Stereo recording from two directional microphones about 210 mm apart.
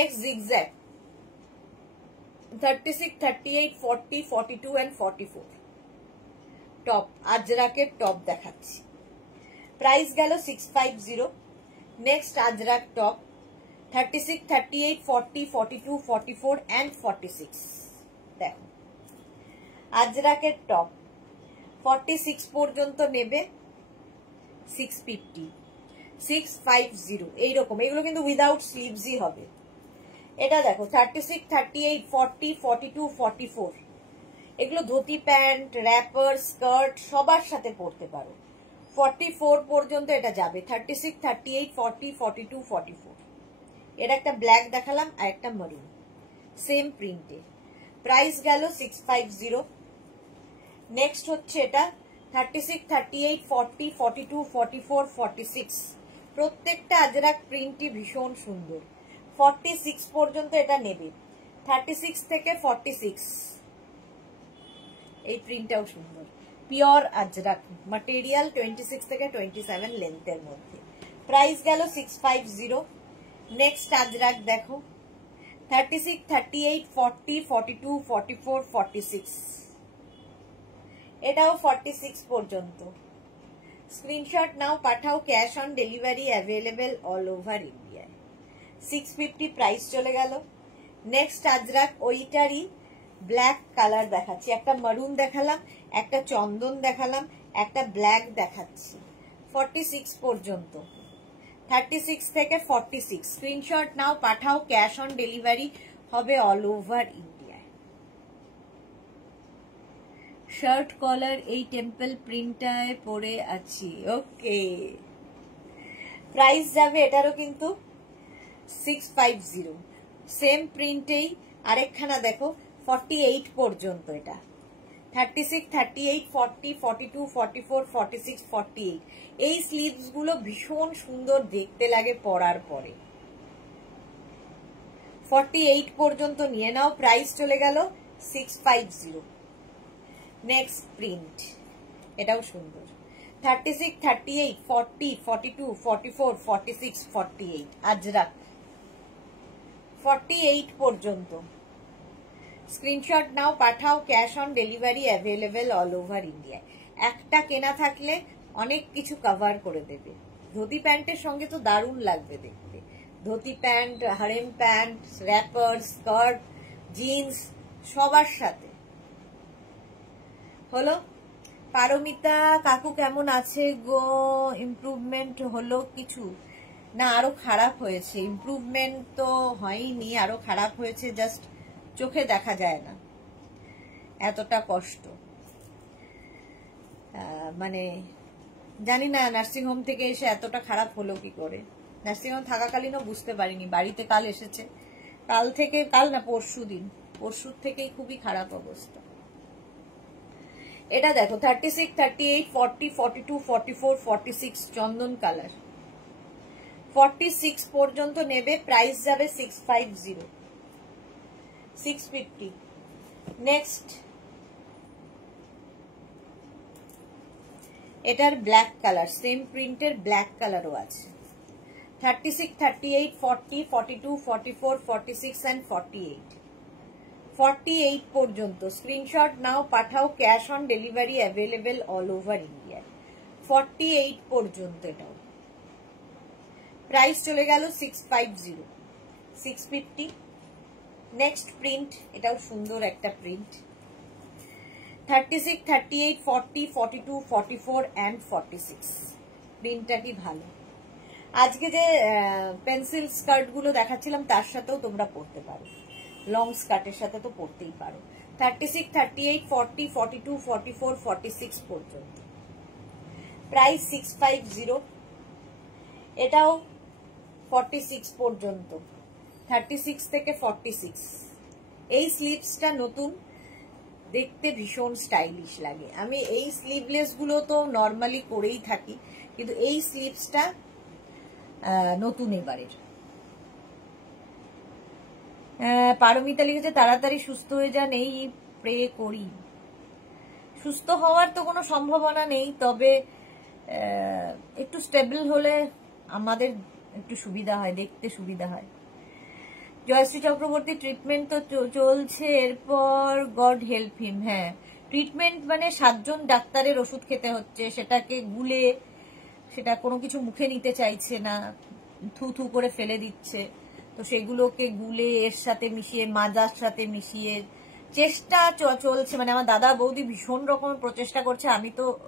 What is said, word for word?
Next zigzag. thirty-six, thirty-eight, forty, forty-two and forty-four. Top. Ajrak er top dekhachhi. Price gelo six fifty. Next Ajrak top. thirty-six, thirty-eight, forty, forty-two, forty-four and forty-six. দেখো আজরাকের top forty-six পর্যন্ত নেবে six fifty, six fifty এই রকম। এগুলো কিন্তু without স্লিভসই হবে। এটা দেখো thirty-six, thirty-eight, forty, forty-two, forty-four এগুলো ধুতি প্যান্ট, র‍্যাপার, স্কার্ট সবার সাথে পরতে পারো। forty-four পর্যন্ত এটা যাবে thirty-six, thirty-eight, forty, forty-two, forty-four। এর একটা ব্ল্যাক দেখালাম আর একটা মেরুন সেম প্রিন্টে। প্রাইস গেল six fifty। নেক্সট হচ্ছে এটা thirty-six, thirty-eight, forty, forty-two, forty-four, forty-six প্রত্যেকটা আজরাক প্রিন্টই ভীষণ সুন্দর। forty-six পর্যন্ত এটা নেবে thirty-six থেকে forty-six। এই প্রিন্টটাও সুন্দর, পিওর আজরাক ম্যাটেরিয়াল twenty-six থেকে twenty-seven লেন্থের মধ্যে। প্রাইস গেল six fifty। নেক্সট আজরাক দেখো thirty-six, thirty-eight, forty, forty-two, forty-four, forty-six এটাও forty-six পর্যন্ত। Screenshot now Pathao, cash on delivery available all over ইন্ডিয়ায়। six fifty প্রাইস চলে গেল। নেক্সট আজরাক ওইটারই ব্ল্যাক কালার দেখাচ্ছি, একটা মারুন দেখালাম, একটা চন্দন দেখালাম, একটা ব্ল্যাক দেখাচ্ছি forty-six পর্যন্ত। thirty-six থেকে forty-six screenshot now Pathao, cash on delivery হবে অল ওভার ইন্ডিয়ায়। শার্ট কলার এই টেম্পল প্রিন্টটায় পরে আছি। ওকে, প্রাইস যাবে এটারও কিন্তু six fifty সেম প্রিন্টেই। আরেকখানা দেখো forty-eight পর্যন্ত এটা thirty-six, thirty-eight, forty, forty-two, forty-four, forty-six, forty-eight এই স্লিভস গুলো ভীষণ সুন্দর দেখতে লাগে পরার পরে। forty-eight পর্যন্ত নিয়ে নাও, প্রাইস চলে গেল six fifty। নেক্সট প্রিন্ট এটাও সুন্দর thirty-six, thirty-eight, forty, forty-two, forty-four, forty-six, forty-eight Ajrak forty-eight পর্যন্ত। Screenshot now Pathao, cash on delivery available all over ইন্ডিয়ায়। একটা কেনা থাকলে অনেক কিছু কভার করে দেবে। ধুতি প্যান্টের সঙ্গে তো দারুণ লাগবে দেখতে। Dhoti pant, harem pant, wrapper, skirt, jeans সবার সাথে হলো। পারমিতা কাকু কেমন আছে গো? ইমপ্রুভমেন্ট হলো কিছু? না, আরো খারাপ হয়েছে। ইমপ্রুভমেন্ট তো হয়নি, আরো খারাপ হয়েছে, জাস্ট চোখে দেখা যায় না, এতটা কষ্ট। মানে জানি না নার্সিংহোম থেকে এসে এতটা খারাপ হলো কি করে। নার্সিংহোম থাকাকালীনও বুঝতে পারিনি, বাড়িতে কাল এসেছে, কাল থেকে, কাল না পরশু দিন, পরশুর থেকেই খুবই খারাপ অবস্থা। এটা দেখো thirty six, thirty eight, forty, forty two, forty four, forty six চন্দন কালার। ফর্টি সিক্স পর্যন্ত নেবে, প্রাইস যাবে six five zero, six fifty. Next এটার ব্ল্যাক কালার, সেম প্রিন্টের ব্ল্যাক কালারও আছে। Thirty six, thirty eight, forty, forty two, forty four, forty six and forty eight. Forty eight পর্যন্ত screenshot now, Pathao, cash on delivery available all over India. Forty eight পর্যন্ত এটাও price চলে গেল six five zero, six fifty. Next print, এটাও সুন্দর একটা print. Thirty six, thirty eight, forty, forty two, forty four and forty six. প্রিন্টটা কি ভালো। আজকে যে পেন্সিল স্কার্ট গুলো দেখাচ্ছিলাম তার সাথেও তোমরা পরতে পারো, লং স্কার্টের সাথে তো পরতেই পারো। Thirty six, thirty eight, forty, forty two, forty four, forty six পর্যন্ত প্রাইস সিক্স ফাইভ জিরো। এটাও ফর্টি সিক্স পর্যন্ত, থার্টি সিক্স থেকে ফর্টি সিক্স। এই স্লিভসটা নতুন, দেখতে ভীষণ স্টাইলিশ লাগে। আমি এই স্লিভলেস গুলো তো নর্মালি করেই থাকি, কিন্তু এই স্লিভসটা নতুন এবারের। পারমিতা লিখেছে তাড়াতাড়ি সুস্থ হয়ে যান, এই প্রে করি। সুস্থ হওয়ার তো কোনো সম্ভাবনা নেই, তবে একটু স্টেবল হলে আমাদের একটু সুবিধা হয়, দেখতে সুবিধা হয়। জয়শ্রী চক্রবর্তী ট্রিটমেন্ট তো চলছে, এরপর গড হেল্প হিম। হ্যাঁ, ট্রিটমেন্ট মানে সাতজন ডাক্তারের ওষুধ খেতে হচ্ছে, সেটাকে গুলে, সেটা কোনো কিছু মুখে নিতে চাইছে না, থু থু করে ফেলে দিচ্ছে, তো সেগুলোকে গুলে এর সাথে মিশিয়ে, মাজার সাথে মিশিয়ে চেষ্টা চলছে। মানে আমার দাদা বৌদি ভীষণ রকম প্রচেষ্টা করছে, আমি তো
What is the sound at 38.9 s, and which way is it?
A woman's voice, 15° left (ahead or behind).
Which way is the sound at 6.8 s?
15° left (ahead or behind).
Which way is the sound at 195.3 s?
10° left (ahead or behind).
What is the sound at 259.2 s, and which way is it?
A woman's voice, 10° left (ahead or behind).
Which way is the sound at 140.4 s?
15° left (ahead or behind).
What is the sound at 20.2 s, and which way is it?
A woman's voice, 10° left (ahead or behind).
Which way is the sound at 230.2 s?
15° left (ahead or behind).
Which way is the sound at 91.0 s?
15° left (ahead or behind).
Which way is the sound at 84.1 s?
15° left (ahead or behind).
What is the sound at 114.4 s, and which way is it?
A woman's voice, 10° left (ahead or behind).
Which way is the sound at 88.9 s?
15° left (ahead or behind).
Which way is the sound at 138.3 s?
15° left (ahead or behind).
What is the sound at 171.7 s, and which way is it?
A woman's voice, 10° left (ahead or behind).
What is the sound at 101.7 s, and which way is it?
A woman's voice, 15° left (ahead or behind).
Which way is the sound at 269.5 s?
15° left (ahead or behind).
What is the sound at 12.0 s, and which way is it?
A woman's voice, 15° left (ahead or behind).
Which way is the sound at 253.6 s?
10° left (ahead or behind).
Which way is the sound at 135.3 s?
10° left (ahead or behind).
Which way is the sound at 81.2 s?
15° left (ahead or behind).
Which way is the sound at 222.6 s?
15° left (ahead or behind).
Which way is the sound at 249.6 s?
15° left (ahead or behind).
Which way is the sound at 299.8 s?
10° left (ahead or behind).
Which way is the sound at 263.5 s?
10° left (ahead or behind).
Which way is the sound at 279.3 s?
15° left (ahead or behind).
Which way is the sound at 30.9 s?
15° left (ahead or behind).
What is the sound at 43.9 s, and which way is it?
A woman's voice, 15° left (ahead or behind).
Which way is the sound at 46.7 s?
15° left (ahead or behind).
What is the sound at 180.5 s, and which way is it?
A woman's voice, 10° left (ahead or behind).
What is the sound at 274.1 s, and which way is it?
A woman's voice, 15° left (ahead or behind).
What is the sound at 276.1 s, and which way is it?
A woman's voice, 15° left (ahead or behind).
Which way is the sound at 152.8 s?
15° left (ahead or behind).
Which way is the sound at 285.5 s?
10° left (ahead or behind).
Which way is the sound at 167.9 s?
10° left (ahead or behind).